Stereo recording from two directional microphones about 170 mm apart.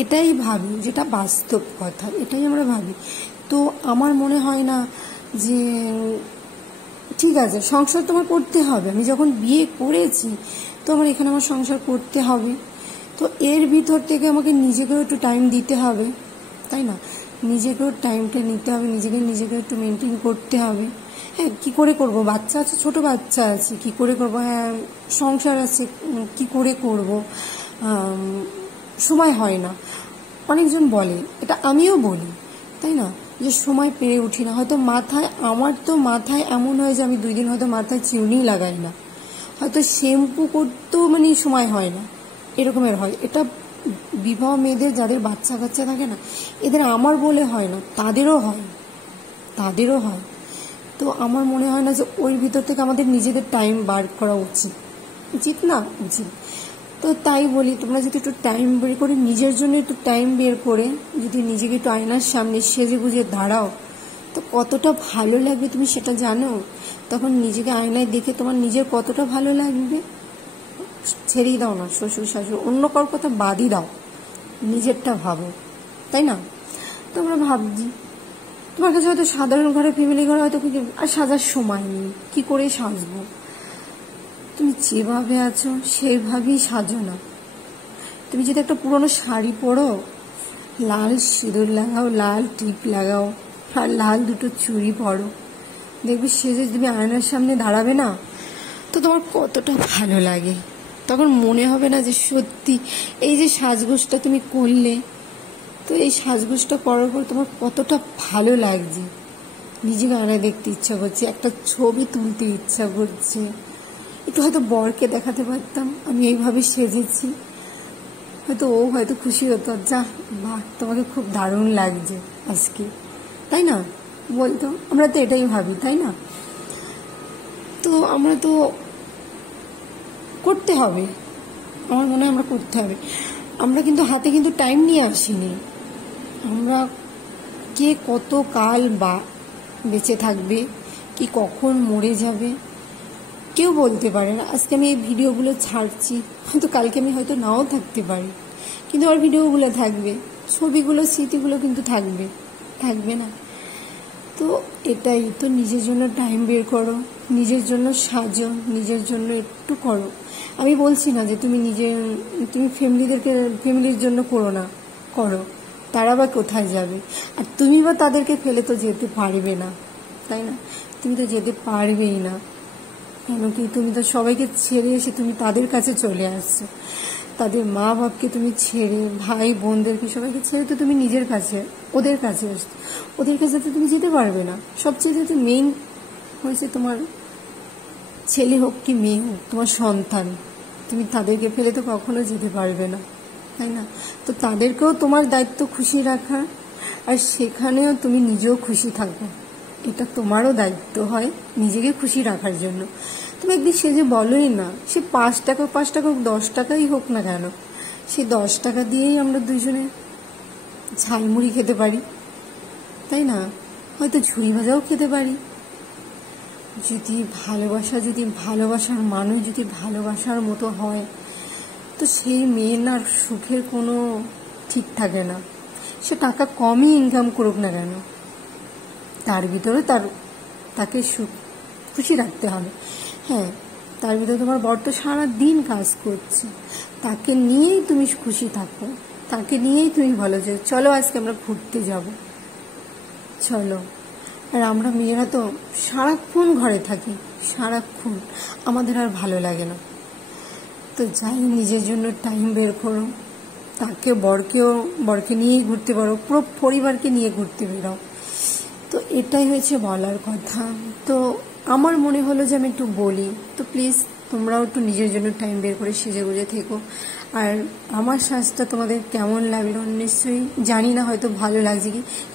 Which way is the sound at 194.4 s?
20° left (ahead or behind).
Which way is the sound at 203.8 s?
15° left (ahead or behind).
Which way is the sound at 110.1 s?
25° left (ahead or behind).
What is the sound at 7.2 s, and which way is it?
A woman's voice, 20° left (ahead or behind).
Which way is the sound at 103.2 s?
40° left (ahead or behind).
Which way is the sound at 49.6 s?
30° left (ahead or behind).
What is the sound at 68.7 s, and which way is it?
Speech, 20° left (ahead or behind).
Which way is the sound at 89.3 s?
20° left (ahead or behind).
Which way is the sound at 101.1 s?
55° left (ahead or behind).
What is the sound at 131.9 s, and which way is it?
A woman's voice, 35° left (ahead or behind).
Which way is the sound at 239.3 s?
15° left (ahead or behind).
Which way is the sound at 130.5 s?
35° left (ahead or behind).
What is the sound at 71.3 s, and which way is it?
A man's voice, 15° left (ahead or behind).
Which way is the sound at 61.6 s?
20° left (ahead or behind).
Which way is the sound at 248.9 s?
15° left (ahead or behind).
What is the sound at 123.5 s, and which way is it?
A woman's voice, 25° left (ahead or behind).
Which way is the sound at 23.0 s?
25° left (ahead or behind).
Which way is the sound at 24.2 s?
10° left (ahead or behind).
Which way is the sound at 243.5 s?
10° left (ahead or behind).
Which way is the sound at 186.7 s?
Centre (ahead or behind).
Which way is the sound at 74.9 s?
15° left (ahead or behind).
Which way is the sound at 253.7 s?
20° left (ahead or behind).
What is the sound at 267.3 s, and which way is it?
A woman's voice, 10° left (ahead or behind).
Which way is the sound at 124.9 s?
20° left (ahead or behind).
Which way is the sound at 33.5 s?
25° left (ahead or behind).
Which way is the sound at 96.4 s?
15° left (ahead or behind).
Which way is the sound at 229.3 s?
20° left (ahead or behind).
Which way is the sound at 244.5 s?
25° left (ahead or behind).